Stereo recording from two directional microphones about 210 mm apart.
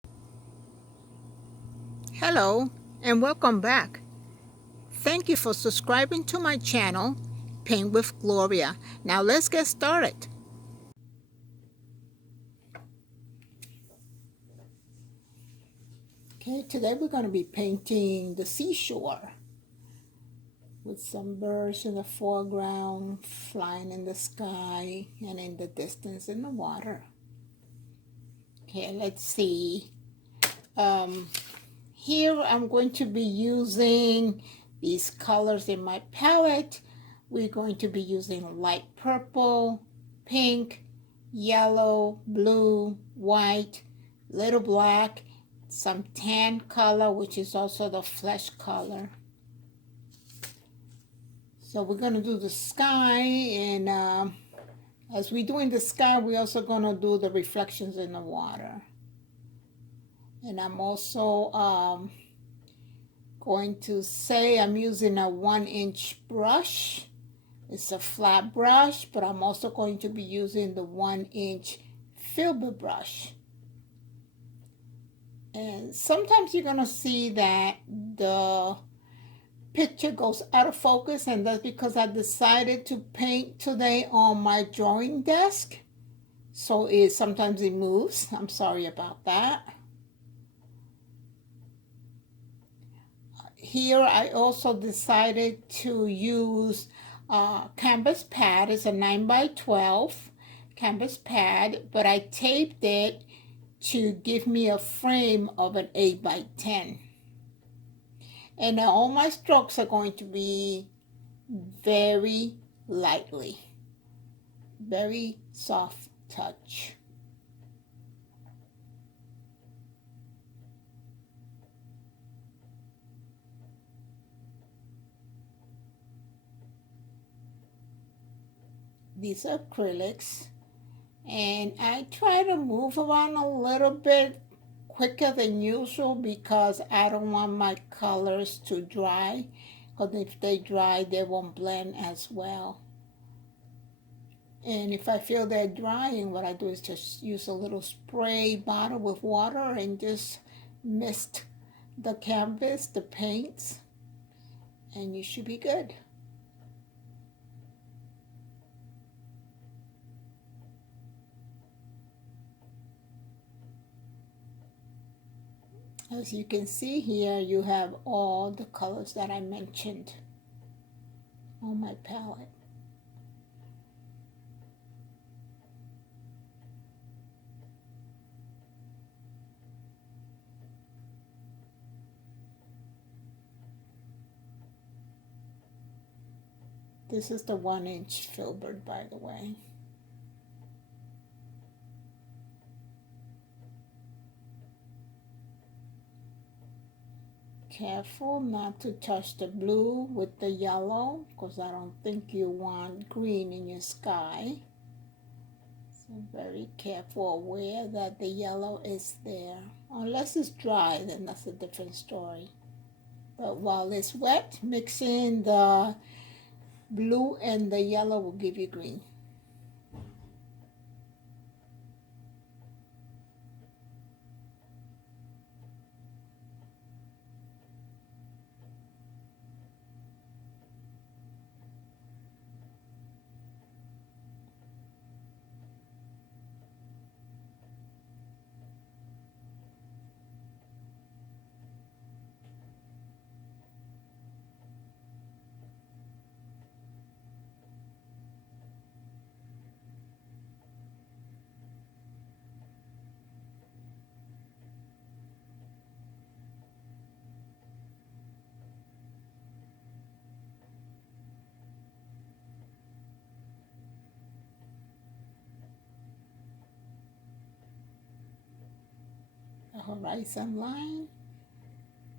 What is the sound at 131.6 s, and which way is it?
Speech, 35° right (ahead or behind).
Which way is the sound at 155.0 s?
40° right (ahead or behind).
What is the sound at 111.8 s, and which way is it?
A woman's voice, 35° right (ahead or behind).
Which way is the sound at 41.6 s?
45° right (ahead or behind).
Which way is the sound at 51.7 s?
40° right (ahead or behind).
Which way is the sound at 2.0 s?
Centre (ahead or behind).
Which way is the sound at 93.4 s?
40° right (ahead or behind).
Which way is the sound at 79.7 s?
40° right (ahead or behind).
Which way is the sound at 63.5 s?
40° right (ahead or behind).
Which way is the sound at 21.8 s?
40° right (ahead or behind).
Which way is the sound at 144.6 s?
40° right (ahead or behind).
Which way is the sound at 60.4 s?
40° right (ahead or behind).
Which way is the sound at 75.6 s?
40° right (ahead or behind).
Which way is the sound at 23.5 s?
40° right (ahead or behind).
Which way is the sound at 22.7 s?
40° right (ahead or behind).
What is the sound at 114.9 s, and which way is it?
Speech, 35° right (ahead or behind).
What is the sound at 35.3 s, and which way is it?
Speech, 35° right (ahead or behind).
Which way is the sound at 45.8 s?
30° right (ahead or behind).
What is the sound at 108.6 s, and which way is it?
A woman's voice, 40° right (ahead or behind).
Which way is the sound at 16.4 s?
40° right (ahead or behind).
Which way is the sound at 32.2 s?
35° right (ahead or behind).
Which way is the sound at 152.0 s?
40° right (ahead or behind).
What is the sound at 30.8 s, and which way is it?
Speech, 30° right (ahead or behind).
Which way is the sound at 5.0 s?
Centre (ahead or behind).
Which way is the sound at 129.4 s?
40° right (ahead or behind).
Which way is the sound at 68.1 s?
40° right (ahead or behind).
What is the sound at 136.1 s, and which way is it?
Speech, 40° right (ahead or behind).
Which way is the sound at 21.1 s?
30° right (ahead or behind).